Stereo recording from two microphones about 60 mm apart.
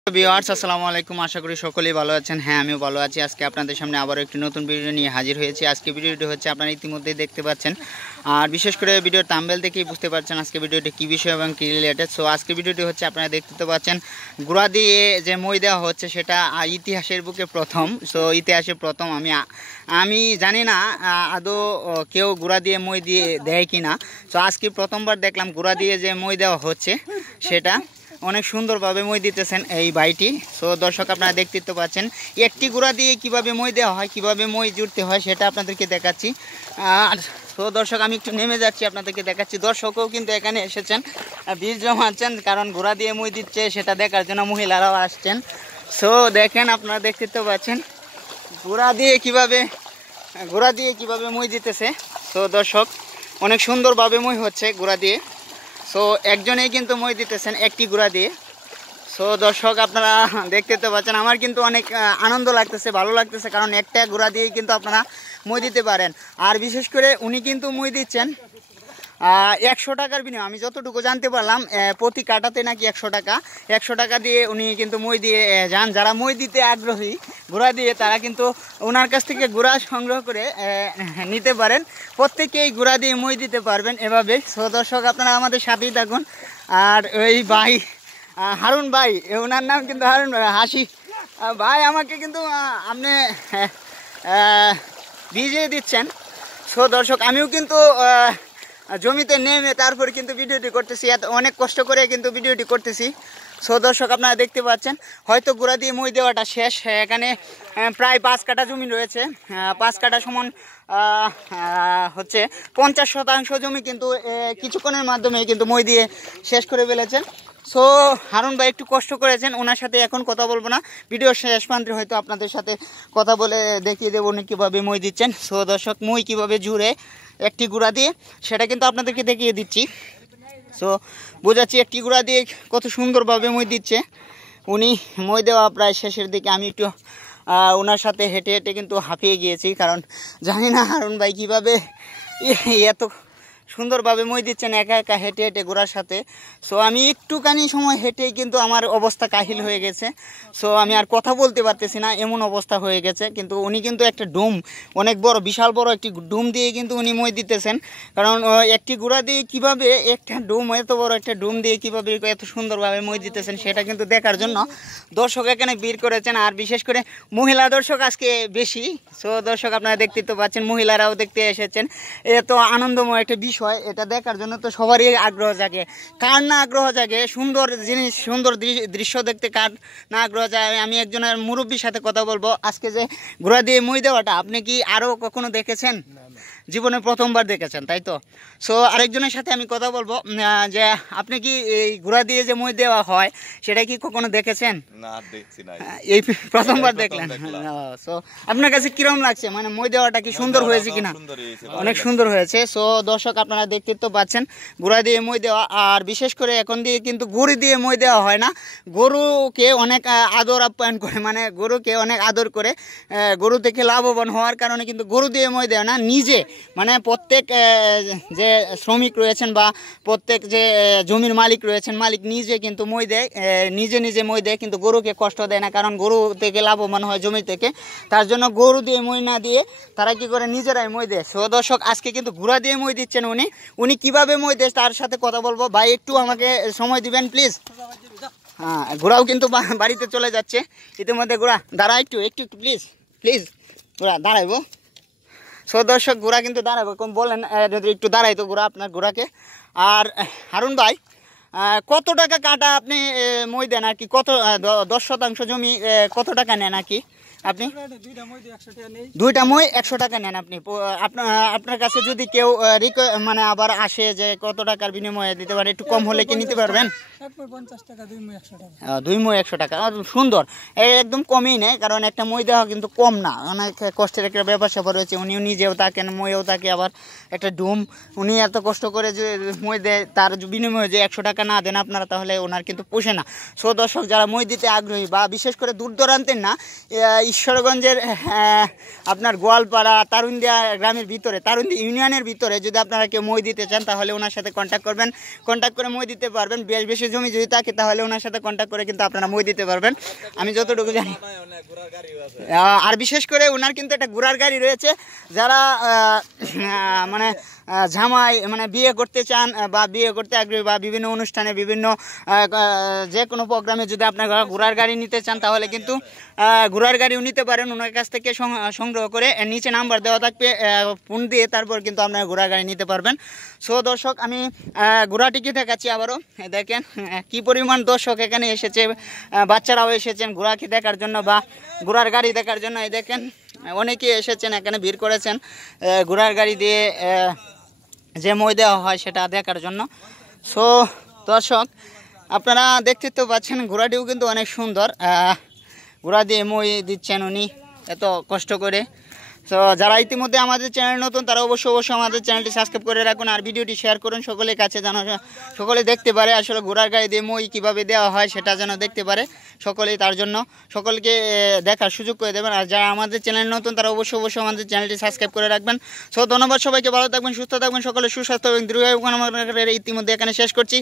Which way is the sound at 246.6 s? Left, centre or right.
Right.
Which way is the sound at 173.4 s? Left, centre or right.
Left.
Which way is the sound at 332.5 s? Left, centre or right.
Centre.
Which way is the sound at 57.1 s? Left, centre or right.
Centre.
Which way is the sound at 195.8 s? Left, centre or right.
Centre.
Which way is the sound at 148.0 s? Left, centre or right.
Left.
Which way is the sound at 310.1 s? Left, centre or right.
Left.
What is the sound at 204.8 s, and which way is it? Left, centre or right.
Speech, left.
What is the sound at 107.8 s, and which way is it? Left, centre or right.
Speech, left.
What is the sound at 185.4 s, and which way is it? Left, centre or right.
Speech, left.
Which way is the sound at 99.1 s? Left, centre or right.
Left.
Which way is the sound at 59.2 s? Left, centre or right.
Centre.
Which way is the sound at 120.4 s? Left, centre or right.
Left.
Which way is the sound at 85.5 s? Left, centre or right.
Left.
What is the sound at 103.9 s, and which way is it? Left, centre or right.
Speech, left.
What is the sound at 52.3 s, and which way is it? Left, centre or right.
Speech, centre.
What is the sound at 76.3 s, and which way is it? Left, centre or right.
Speech, left.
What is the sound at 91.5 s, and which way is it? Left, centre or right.
Speech, left.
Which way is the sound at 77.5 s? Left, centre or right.
Centre.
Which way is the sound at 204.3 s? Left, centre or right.
Left.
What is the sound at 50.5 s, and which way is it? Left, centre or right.
Speech, left.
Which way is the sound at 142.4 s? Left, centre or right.
Left.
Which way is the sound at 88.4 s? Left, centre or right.
Left.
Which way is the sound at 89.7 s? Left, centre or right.
Left.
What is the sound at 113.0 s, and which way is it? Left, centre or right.
Speech, left.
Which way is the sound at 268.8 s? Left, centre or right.
Left.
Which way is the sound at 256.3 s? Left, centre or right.
Left.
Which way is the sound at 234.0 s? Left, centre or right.
Left.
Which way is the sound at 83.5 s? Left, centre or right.
Left.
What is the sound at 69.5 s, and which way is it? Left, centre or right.
Speech, left.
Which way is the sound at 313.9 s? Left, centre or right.
Left.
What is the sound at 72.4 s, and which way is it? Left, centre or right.
Speech, left.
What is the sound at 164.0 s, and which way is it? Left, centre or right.
A man's voice, left.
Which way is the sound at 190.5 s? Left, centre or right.
Centre.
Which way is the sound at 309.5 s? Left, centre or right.
Left.